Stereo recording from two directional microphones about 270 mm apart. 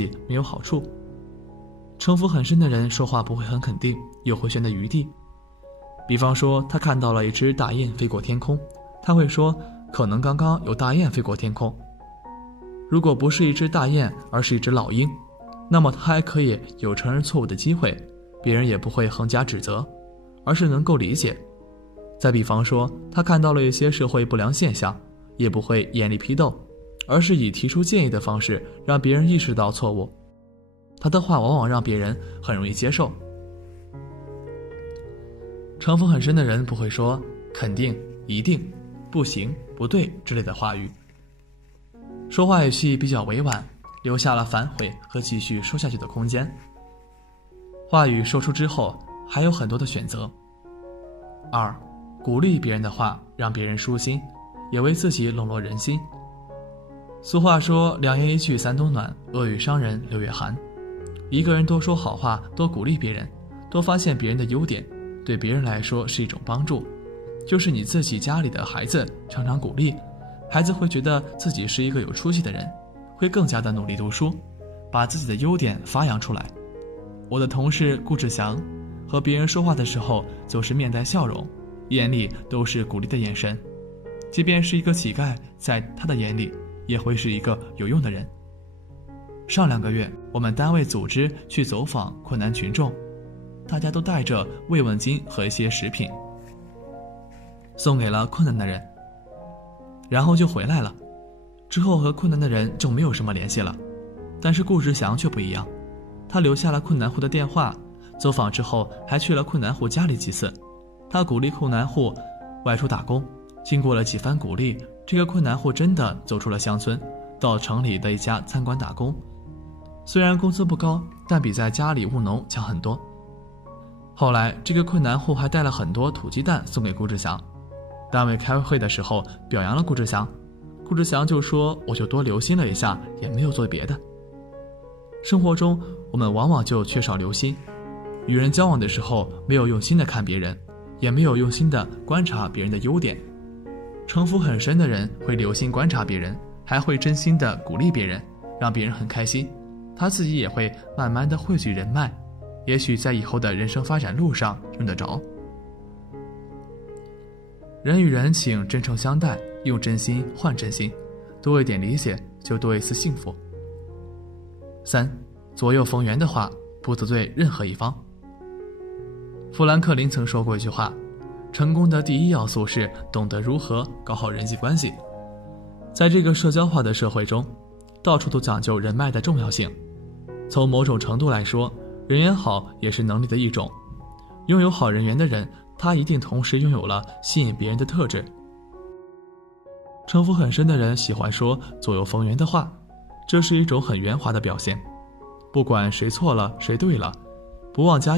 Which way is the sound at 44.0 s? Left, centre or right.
Centre.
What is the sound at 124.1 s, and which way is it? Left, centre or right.
Speech, centre.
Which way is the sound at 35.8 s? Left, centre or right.
Centre.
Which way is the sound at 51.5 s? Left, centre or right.
Centre.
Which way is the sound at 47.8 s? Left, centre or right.
Centre.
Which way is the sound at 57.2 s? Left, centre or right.
Left.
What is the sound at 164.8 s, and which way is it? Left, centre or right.
Speech, centre.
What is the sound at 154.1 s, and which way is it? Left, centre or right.
Speech, centre.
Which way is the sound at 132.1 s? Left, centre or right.
Centre.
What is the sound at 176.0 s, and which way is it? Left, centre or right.
Speech, left.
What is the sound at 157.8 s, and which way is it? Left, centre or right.
Speech, centre.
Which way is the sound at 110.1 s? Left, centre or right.
Left.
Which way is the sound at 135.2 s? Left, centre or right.
Centre.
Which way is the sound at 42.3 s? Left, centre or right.
Centre.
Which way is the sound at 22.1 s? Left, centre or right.
Centre.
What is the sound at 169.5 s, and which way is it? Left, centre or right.
Speech, centre.